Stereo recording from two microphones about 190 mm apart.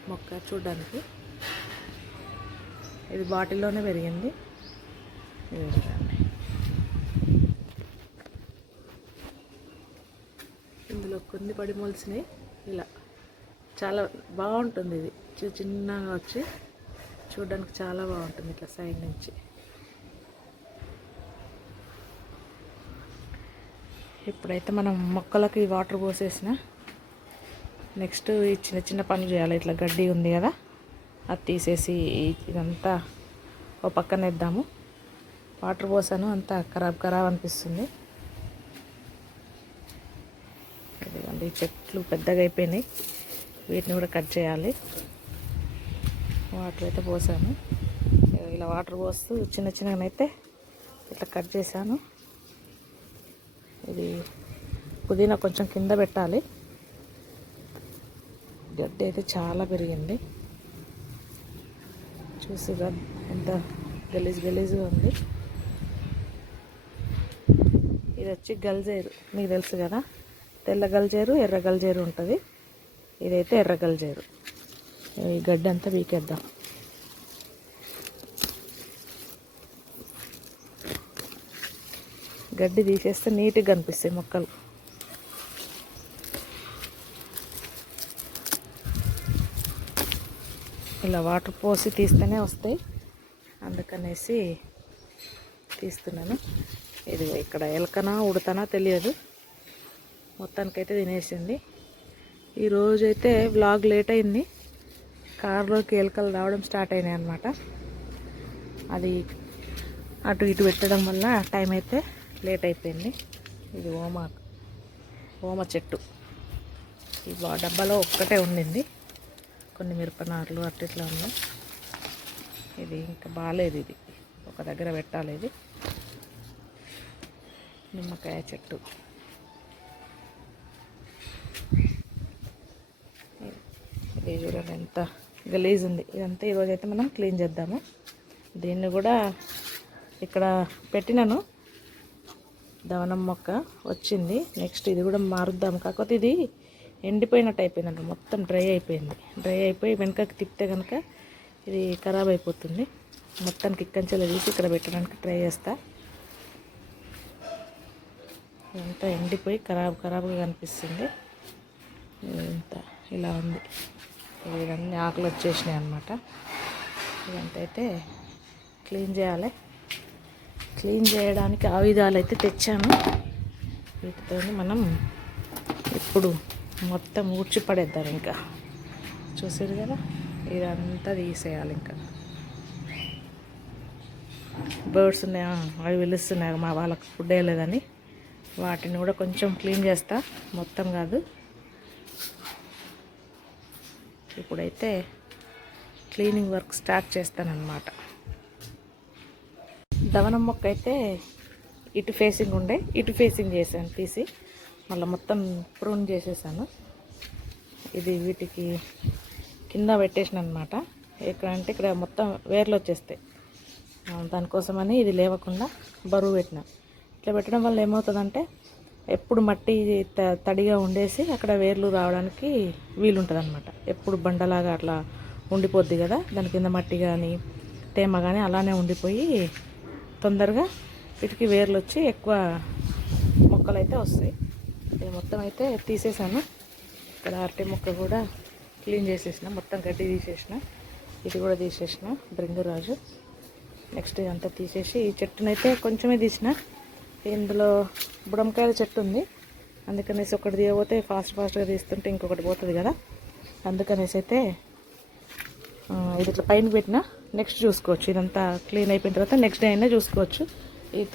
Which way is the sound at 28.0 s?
10° right (ahead or behind).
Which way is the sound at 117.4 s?
Centre (ahead or behind).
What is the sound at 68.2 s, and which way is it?
Speech, 10° right (ahead or behind).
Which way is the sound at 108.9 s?
20° right (ahead or behind).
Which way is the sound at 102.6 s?
Centre (ahead or behind).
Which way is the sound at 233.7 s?
5° right (ahead or behind).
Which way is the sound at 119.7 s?
10° left (ahead or behind).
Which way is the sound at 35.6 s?
Centre (ahead or behind).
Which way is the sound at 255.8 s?
15° right (ahead or behind).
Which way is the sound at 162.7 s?
5° left (ahead or behind).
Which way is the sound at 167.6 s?
5° right (ahead or behind).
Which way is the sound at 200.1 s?
10° right (ahead or behind).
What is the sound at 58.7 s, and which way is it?
Speech, 20° right (ahead or behind).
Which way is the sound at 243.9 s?
10° right (ahead or behind).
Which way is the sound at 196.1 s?
5° right (ahead or behind).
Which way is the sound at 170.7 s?
15° right (ahead or behind).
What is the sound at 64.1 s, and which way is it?
Speech, 15° right (ahead or behind).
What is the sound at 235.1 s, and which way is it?
Speech, centre (ahead or behind).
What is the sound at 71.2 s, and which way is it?
Speech, 10° right (ahead or behind).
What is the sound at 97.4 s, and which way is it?
Speech, 10° right (ahead or behind).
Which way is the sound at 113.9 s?
10° left (ahead or behind).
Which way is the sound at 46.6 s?
5° right (ahead or behind).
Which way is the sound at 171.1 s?
5° right (ahead or behind).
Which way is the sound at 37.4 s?
15° right (ahead or behind).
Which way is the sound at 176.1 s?
5° left (ahead or behind).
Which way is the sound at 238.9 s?
Centre (ahead or behind).